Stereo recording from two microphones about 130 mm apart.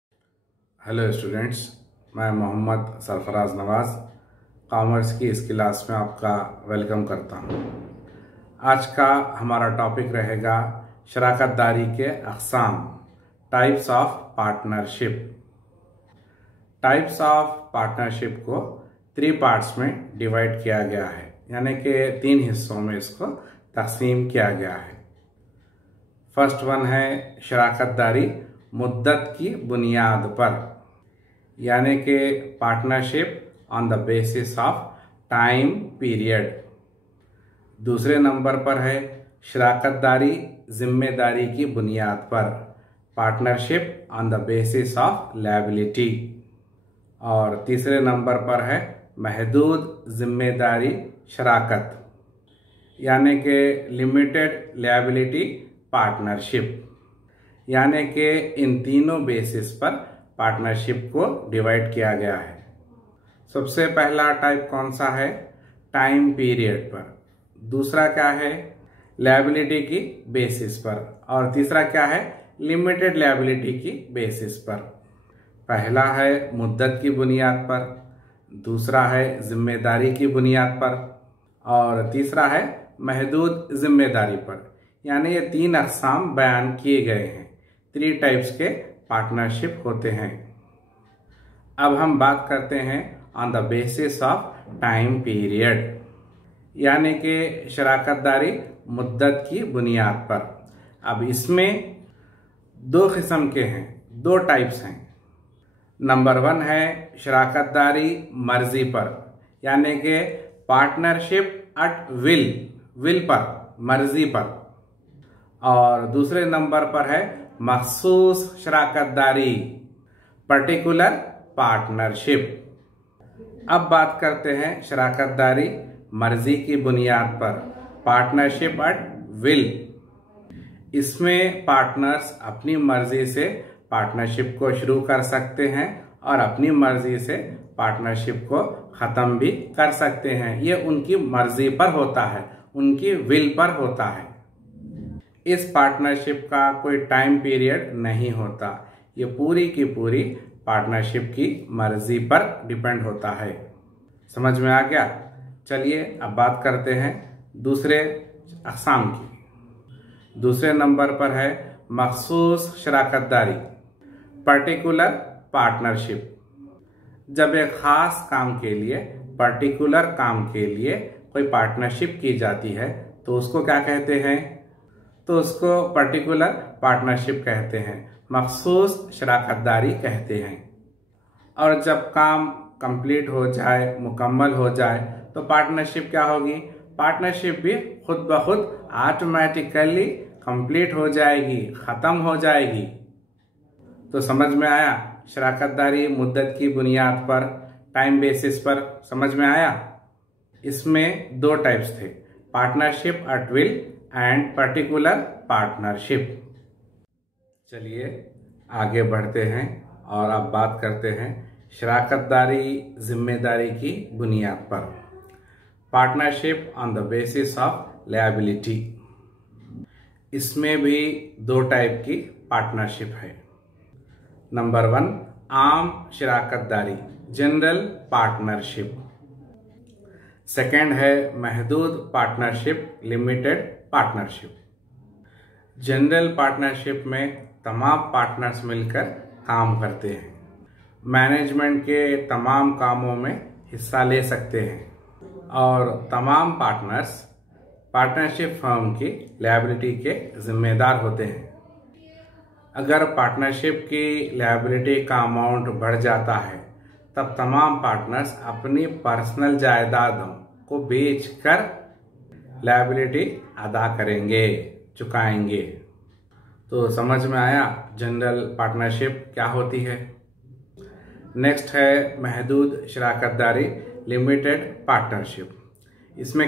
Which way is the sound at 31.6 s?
15° left (ahead or behind).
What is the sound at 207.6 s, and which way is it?
Speech, 10° left (ahead or behind).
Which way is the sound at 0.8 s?
10° left (ahead or behind).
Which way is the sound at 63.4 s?
15° left (ahead or behind).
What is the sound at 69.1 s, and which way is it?
A man's voice, 15° left (ahead or behind).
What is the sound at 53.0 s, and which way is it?
Speech, 15° left (ahead or behind).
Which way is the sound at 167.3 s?
15° left (ahead or behind).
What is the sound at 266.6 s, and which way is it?
Speech, 15° left (ahead or behind).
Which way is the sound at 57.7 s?
15° left (ahead or behind).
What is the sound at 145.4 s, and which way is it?
Speech, 15° left (ahead or behind).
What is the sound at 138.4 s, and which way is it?
Speech, 15° left (ahead or behind).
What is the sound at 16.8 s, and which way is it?
Speech, 15° left (ahead or behind).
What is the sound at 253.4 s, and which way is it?
Speech, 15° left (ahead or behind).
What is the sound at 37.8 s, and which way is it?
A man's voice, 15° left (ahead or behind).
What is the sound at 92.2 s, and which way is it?
Speech, 15° left (ahead or behind).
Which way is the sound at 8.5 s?
15° left (ahead or behind).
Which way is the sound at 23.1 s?
15° left (ahead or behind).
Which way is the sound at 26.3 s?
15° left (ahead or behind).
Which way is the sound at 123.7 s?
15° left (ahead or behind).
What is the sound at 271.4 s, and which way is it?
Speech, 15° left (ahead or behind).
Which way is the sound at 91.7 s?
15° left (ahead or behind).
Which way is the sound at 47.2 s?
15° left (ahead or behind).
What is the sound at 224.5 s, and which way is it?
Speech, 10° left (ahead or behind).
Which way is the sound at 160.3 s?
15° left (ahead or behind).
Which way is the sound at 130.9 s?
15° left (ahead or behind).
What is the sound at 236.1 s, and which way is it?
Speech, 10° left (ahead or behind).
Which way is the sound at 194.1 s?
15° left (ahead or behind).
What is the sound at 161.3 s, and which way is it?
Speech, 15° left (ahead or behind).